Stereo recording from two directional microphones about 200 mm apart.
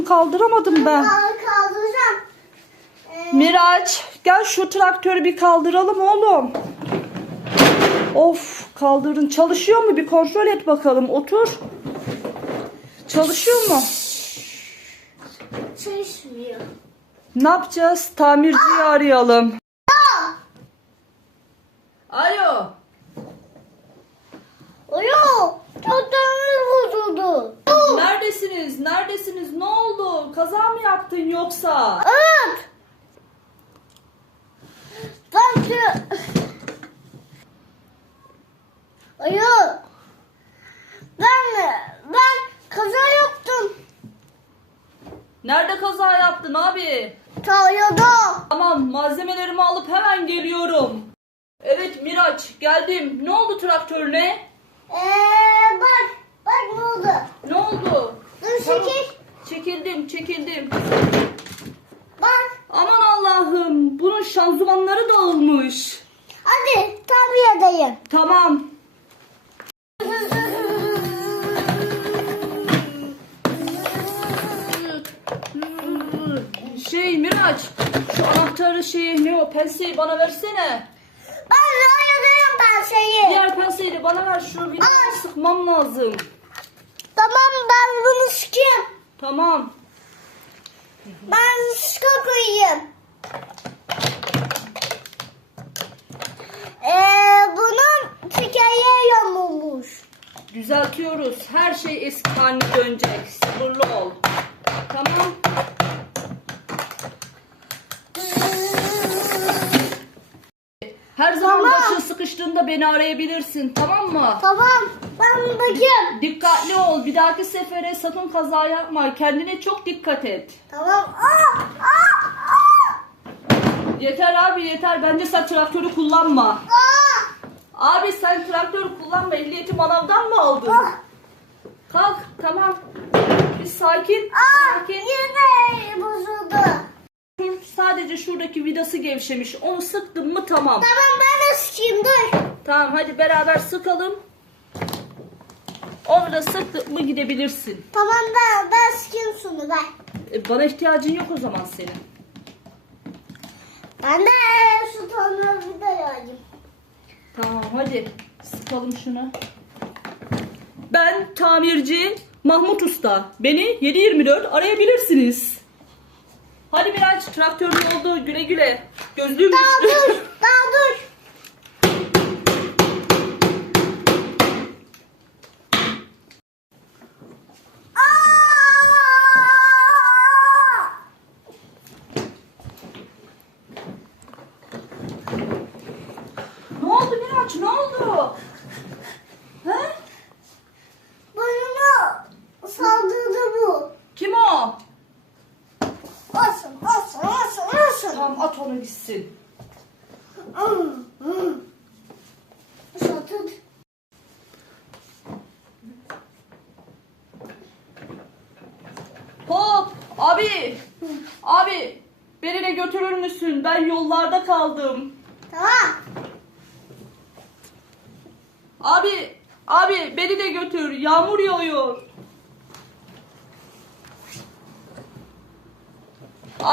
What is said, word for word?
Kaldıramadım ben. Kaldıracağım. Ee... Miraç gel şu traktörü bir kaldıralım oğlum. Of, kaldırın. Çalışıyor mu? Bir kontrol et bakalım. Otur. Çalışıyor mu? Çalışmıyor. Ne yapacağız? Tamirciyi arayalım. Alo. Alo. Traktörümüz bozuldu. Neredesiniz? Neredesiniz? Ne oldu? Kaza mı yaptın yoksa? Evet. Traktör. Alo. Ben ben kaza yaptım. Nerede kaza yaptın abi? Tarlada. Tamam, malzemelerimi alıp hemen geliyorum. Evet Miraç, geldim. Ne oldu traktörüne? Eee bak, bak ne oldu? Ne oldu? Dur tamam. Çekil. Çekildim, çekildim. Bak. Aman Allah'ım, bunun şanzımanları dağılmış. Hadi tamir edeyim. Tamam. Şey Miraç, şu anahtarı şeyi ne o penseyi bana versene. Ben rayadayım penseyi. Diğer penseyi de bana ver, şu bir sıkmam lazım. Tamam, ben bunu sıkayım. Tamam. Ben sıka koyayım. Ee, bunun tekerleği yamulmuş. Düzeltiyoruz. Her şey eski haline dönecek. Sabırlı ol. Tamam. Her zaman tamam. Başın sıkıştığında beni arayabilirsin, tamam mı? Tamam, ben bakayım. Dikkatli ol, bir dahaki sefere sakın kaza yapma, kendine çok dikkat et. Tamam. Aa, aa, aa. Yeter abi yeter, bence sen traktörü kullanma. Aa. Abi sen traktörü kullanma, ehliyeti manavdan mı aldın? Aa. Kalk, tamam. Bir sakin, aa, sakin. Yine bozuldu. Sadece şuradaki vidası gevşemiş. Onu sıktım mı tamam. Tamam, ben de sıkayım, dur. Tamam, hadi beraber sıkalım. Onu da sıktık mı gidebilirsin. Tamam, ben, ben sıkayım şunu ben. E, bana ihtiyacın yok o zaman senin. Ben de şu tane vidayı alayım. Tamam, hadi sıkalım şunu. Ben tamirci Mahmut Usta. Beni yedi yirmi dört arayabilirsiniz. Hadi Miraç, traktörün oldu, güle güle. Gözlüğüm daha düştü. Dur, daha dur. Ne oldu Miraç, ne oldu? He? Bana saldırdı bu. Kim o? Olsun, olsun, olsun, olsun. Tamam, at onu gitsin. Satın. Hop, abi. Abi, beni de götürür müsün? Ben yollarda kaldım. Tamam. Abi, abi beni de götür. Yağmur yağıyor.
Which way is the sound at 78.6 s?
55° left (ahead or behind).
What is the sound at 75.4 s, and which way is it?
Music, 5° left (ahead or behind).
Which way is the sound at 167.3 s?
55° left (ahead or behind).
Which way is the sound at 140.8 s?
35° left (ahead or behind).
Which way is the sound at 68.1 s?
40° left (ahead or behind).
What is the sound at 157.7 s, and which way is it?
A woman's voice, 50° left (ahead or behind).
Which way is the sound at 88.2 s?
35° left (ahead or behind).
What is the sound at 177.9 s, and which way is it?
Cat, 20° left (ahead or behind).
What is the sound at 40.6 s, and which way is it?
Babbling, 15° left (ahead or behind).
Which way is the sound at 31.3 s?
25° left (ahead or behind).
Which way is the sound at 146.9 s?
40° left (ahead or behind).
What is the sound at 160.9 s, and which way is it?
Speech, 50° left (ahead or behind).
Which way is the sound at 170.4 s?
45° left (ahead or behind).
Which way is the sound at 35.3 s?
15° left (ahead or behind).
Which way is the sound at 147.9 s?
15° left (ahead or behind).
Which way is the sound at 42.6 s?
15° left (ahead or behind).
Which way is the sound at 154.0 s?
40° left (ahead or behind).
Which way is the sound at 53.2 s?
45° left (ahead or behind).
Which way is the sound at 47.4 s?
10° left (ahead or behind).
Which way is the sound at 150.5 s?
60° left (ahead or behind).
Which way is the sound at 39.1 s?
15° left (ahead or behind).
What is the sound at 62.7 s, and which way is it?
Speech, 55° left (ahead or behind).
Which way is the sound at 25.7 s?
10° left (ahead or behind).